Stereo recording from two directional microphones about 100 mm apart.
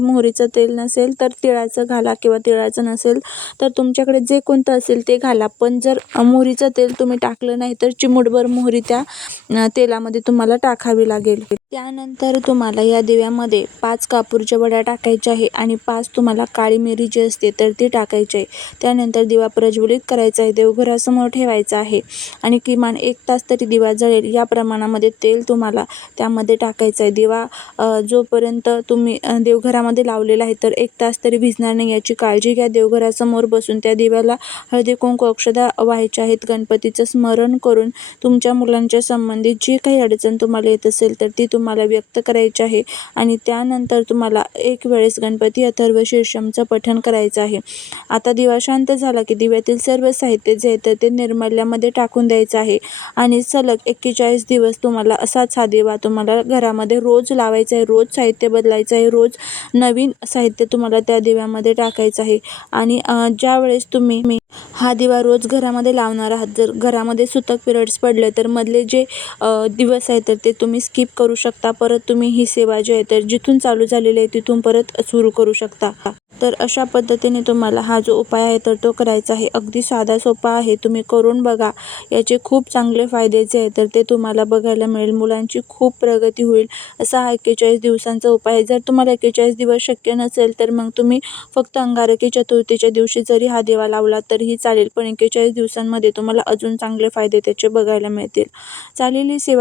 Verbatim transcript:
मोहरीचं तेल नसेल तर तिळाचं घाला, किंवा तिळाचं नसेल तर तुमच्याकडे जे कोणतं असेल ते घाला. पण जर मोहरीचं तेल तुम्ही टाकलं नाही तर चिमूटभर मोहरी त्या तेलामध्ये तुम्हाला टाकावी लागेल. त्यानंतर तुम्हाला या दिव्यामध्ये पाच कापूरच्या वड्या टाकायच्या आहे आणि पाच तुम्हाला काळी मिरी जी असते तर ती टाकायची आहे. त्यानंतर दिवा प्रज्वलित करायचा आहे, देवघरासमोर ठेवायचा आहे आणि किमान एक तास तरी दिवा जळेल या प्रमाणामध्ये तेल तुम्हाला त्यामध्ये टाकायचं आहे. दिवा जोपर्यंत तुम्ही देवघरामध्ये लावलेला आहे तर एक तास तरी भिजणार नाही याची काळजी घ्या. देवघरासमोर बसून त्या दिव्याला हळदी कुंकू अक्षदा व्हायच्या आहेत. गणपतीचं स्मरण करून तुमच्या मुलांच्या संबंधित जी काही अडचण तुम्हाला येत असेल तर ती तुम्हाला व्यक्त करायची आहे आणि त्यानंतर तुम्हाला एक वेळेस गणपती अथर्व शीर्षमचं पठण करायचं आहे. आता दिवा शांत झाला की दिव्यातील सर्व साहित्य जे आहे ते निर्माल्यामध्ये टाकून द्यायचं आहे आणि सलग एक्केचाळीस दिवस तुम्हाला असाच हा दिवा तुम्हाला घरामध्ये रोज लावायचा आहे. रोज साहित्य बदलायचं आहे, रोज नवीन साहित्य तुम्हाला त्या दिव्यामध्ये टाकायचं आहे. आणि ज्या वेळेस तुम्ही हा दिवा रोज घरामध्ये लावणार आहात, जर घरामध्ये सुतक पिरियड्स पडले तर मधले जे दिवस आहेत तर ते तुम्ही स्किप करू शकता. परत तुम्ही ही सेवा जी आहे तर जिथून चालू झालेली आहे तिथून परत सुरू करू शकता. तर अशा पद्धतीने तुम्हाला हा जो उपाय आहे तर तो करायचा आहे. अगदी साधा सोपा आहे, तुम्ही करून बघा. याचे खूप चांगले फायदे जे आहेत तर ते तुम्हाला बघायला मिळेल. मुलांची खूप प्रगती होईल असा हा एक्केचाळीस दिवसांचा उपाय आहे. जर तुम्हाला एक्केचाळीस दिवस शक्य नसेल तर मग तुम्ही फक्त अंगारकी चतुर्थीच्या दिवशी जरी हा दिवा लावला तरीही चालेल, पण एक्केचाळीस दिवसांमध्ये तुम्हाला अजून चांगले फायदे त्याचे बघायला मिळतील. चालेल, ही सेवा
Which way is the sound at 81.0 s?
15° left (ahead or behind).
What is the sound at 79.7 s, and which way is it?
Speech, 25° left (ahead or behind).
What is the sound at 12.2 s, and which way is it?
Speech, 35° left (ahead or behind).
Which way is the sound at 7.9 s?
20° right (ahead or behind).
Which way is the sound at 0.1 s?
20° left (ahead or behind).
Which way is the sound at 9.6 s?
5° left (ahead or behind).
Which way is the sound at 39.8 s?
40° left (ahead or behind).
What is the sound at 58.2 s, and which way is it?
Speech, 30° left (ahead or behind).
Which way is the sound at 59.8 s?
20° left (ahead or behind).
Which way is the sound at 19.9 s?
35° left (ahead or behind).